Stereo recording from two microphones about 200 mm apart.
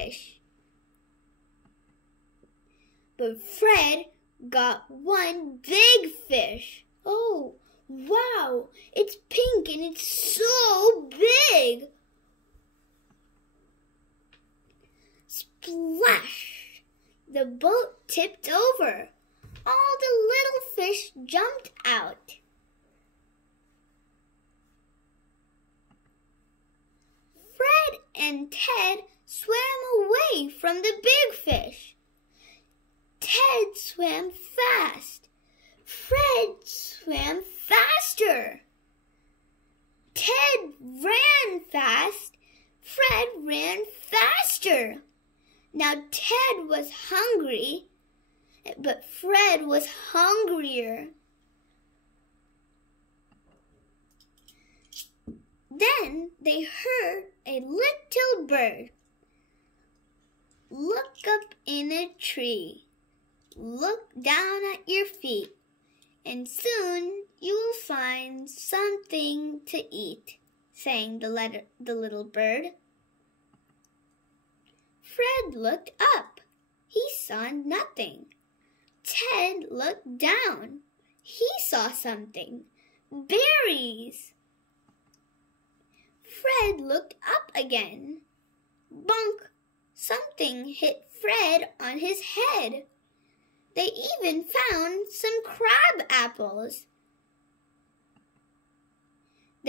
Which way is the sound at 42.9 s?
45° left (ahead or behind).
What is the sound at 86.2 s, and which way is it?
A child's voice, 45° left (ahead or behind).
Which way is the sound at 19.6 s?
45° left (ahead or behind).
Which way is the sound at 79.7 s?
45° left (ahead or behind).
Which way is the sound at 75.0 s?
45° left (ahead or behind).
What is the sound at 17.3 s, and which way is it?
A child's voice, 45° left (ahead or behind).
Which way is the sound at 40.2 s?
45° left (ahead or behind).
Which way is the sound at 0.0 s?
45° left (ahead or behind).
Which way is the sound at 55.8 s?
45° left (ahead or behind).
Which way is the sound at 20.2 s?
45° left (ahead or behind).